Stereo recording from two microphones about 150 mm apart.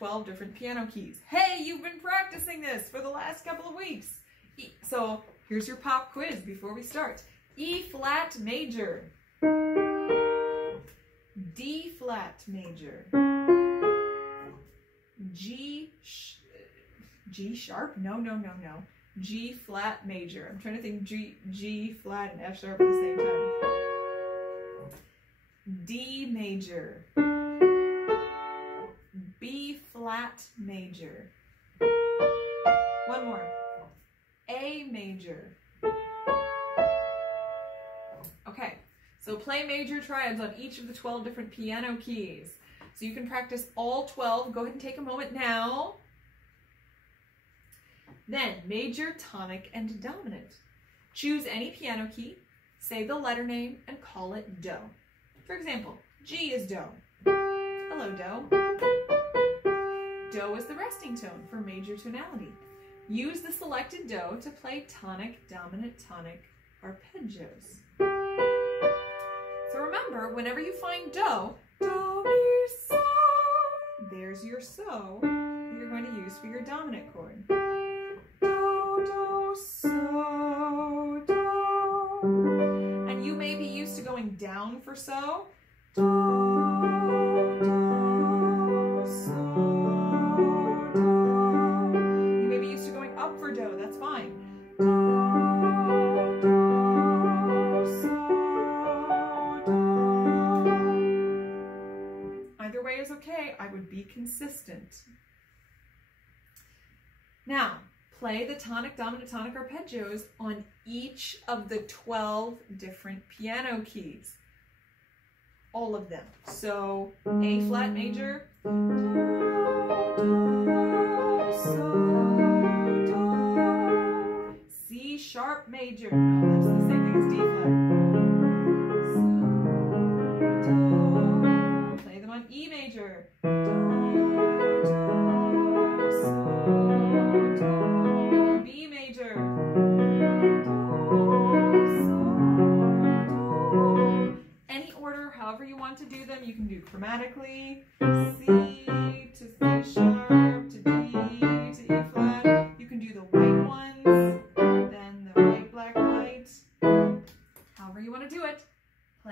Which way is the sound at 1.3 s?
10° left (ahead or behind).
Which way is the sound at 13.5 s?
10° right (ahead or behind).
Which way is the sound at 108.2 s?
Centre (ahead or behind).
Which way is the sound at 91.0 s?
10° right (ahead or behind).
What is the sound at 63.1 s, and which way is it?
A woman's voice, centre (ahead or behind).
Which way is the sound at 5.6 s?
Centre (ahead or behind).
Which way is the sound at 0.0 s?
Centre (ahead or behind).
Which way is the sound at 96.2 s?
20° right (ahead or behind).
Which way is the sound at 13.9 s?
30° right (ahead or behind).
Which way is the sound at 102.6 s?
10° left (ahead or behind).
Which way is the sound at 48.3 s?
Centre (ahead or behind).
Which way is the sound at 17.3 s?
5° left (ahead or behind).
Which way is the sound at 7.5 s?
10° left (ahead or behind).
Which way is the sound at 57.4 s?
Centre (ahead or behind).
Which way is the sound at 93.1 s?
5° left (ahead or behind).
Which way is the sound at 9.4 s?
5° right (ahead or behind).